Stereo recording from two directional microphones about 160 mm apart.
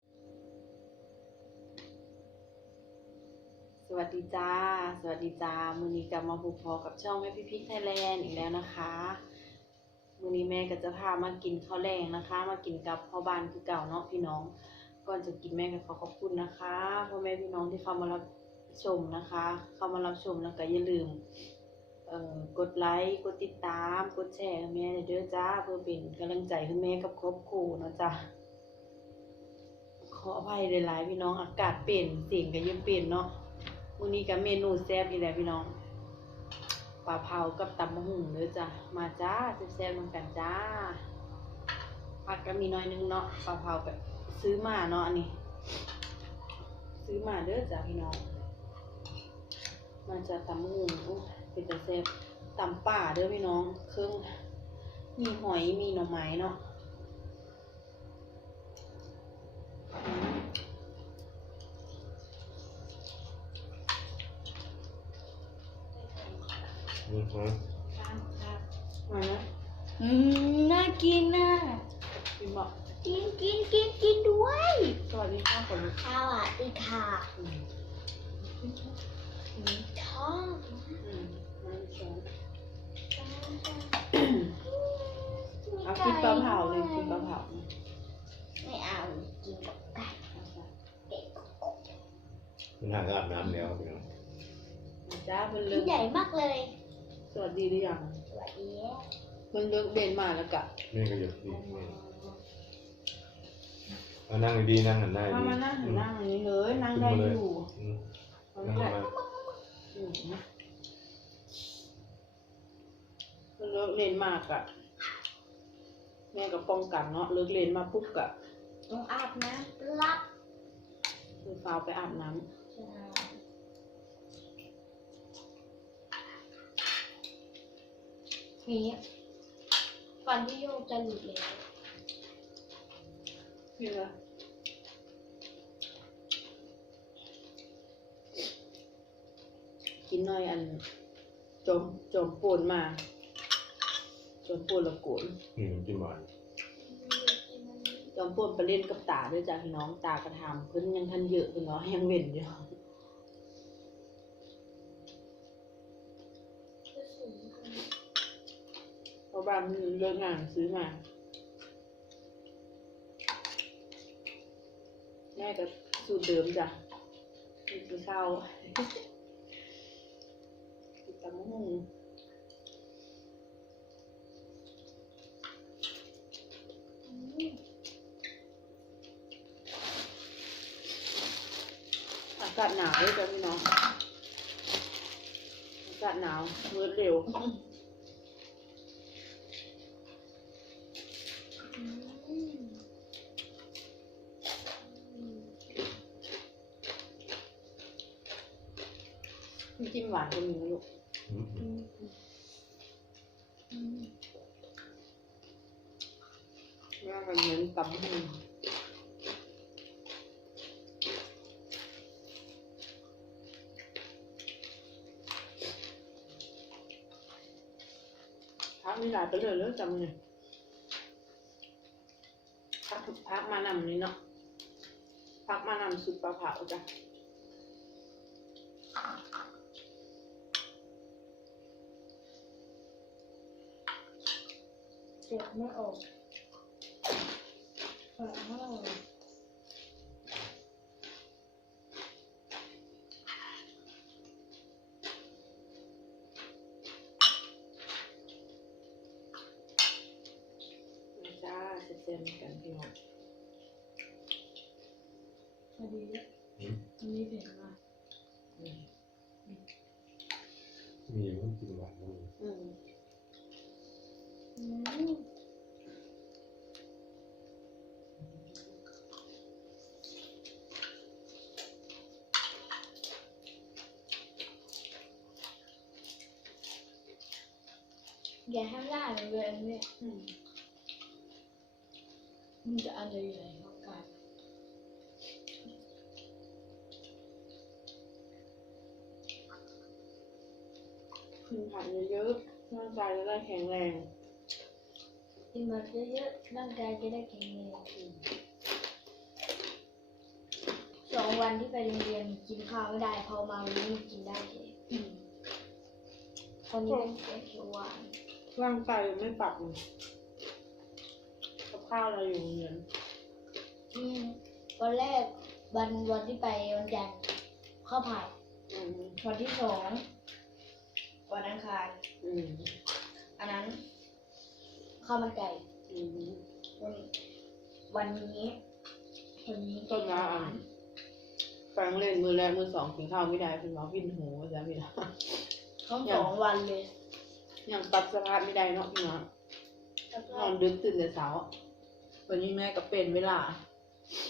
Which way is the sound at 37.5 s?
15° left (ahead or behind).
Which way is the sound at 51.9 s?
20° left (ahead or behind).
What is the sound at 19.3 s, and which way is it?
A woman's voice, 15° left (ahead or behind).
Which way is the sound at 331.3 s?
20° left (ahead or behind).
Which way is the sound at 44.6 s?
15° left (ahead or behind).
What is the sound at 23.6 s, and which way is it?
A woman's voice, 15° left (ahead or behind).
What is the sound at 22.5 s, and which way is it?
A woman's voice, 15° left (ahead or behind).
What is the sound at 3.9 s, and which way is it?
A woman's voice, 15° left (ahead or behind).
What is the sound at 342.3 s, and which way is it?
Speech, 20° left (ahead or behind).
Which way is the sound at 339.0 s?
5° left (ahead or behind).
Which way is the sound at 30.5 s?
15° left (ahead or behind).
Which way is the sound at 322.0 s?
20° right (ahead or behind).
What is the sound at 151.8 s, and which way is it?
Speech, 15° left (ahead or behind).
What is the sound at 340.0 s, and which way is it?
Speech, 20° left (ahead or behind).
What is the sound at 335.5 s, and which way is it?
Music, 20° left (ahead or behind).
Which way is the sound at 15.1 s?
15° left (ahead or behind).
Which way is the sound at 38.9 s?
15° left (ahead or behind).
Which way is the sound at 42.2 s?
15° left (ahead or behind).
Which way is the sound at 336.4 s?
5° right (ahead or behind).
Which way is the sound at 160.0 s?
15° left (ahead or behind).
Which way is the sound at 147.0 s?
Centre (ahead or behind).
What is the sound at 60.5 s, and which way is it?
Music, 20° left (ahead or behind).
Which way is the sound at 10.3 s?
15° left (ahead or behind).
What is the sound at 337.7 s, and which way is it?
Speech, 20° left (ahead or behind).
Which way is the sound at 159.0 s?
20° left (ahead or behind).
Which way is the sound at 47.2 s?
15° left (ahead or behind).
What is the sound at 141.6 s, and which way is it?
Speech, 25° left (ahead or behind).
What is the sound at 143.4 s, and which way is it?
Tick-tock, centre (ahead or behind).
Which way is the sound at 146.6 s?
20° right (ahead or behind).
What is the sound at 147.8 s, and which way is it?
Speech, 20° left (ahead or behind).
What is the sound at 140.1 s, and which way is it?
Speech, 20° left (ahead or behind).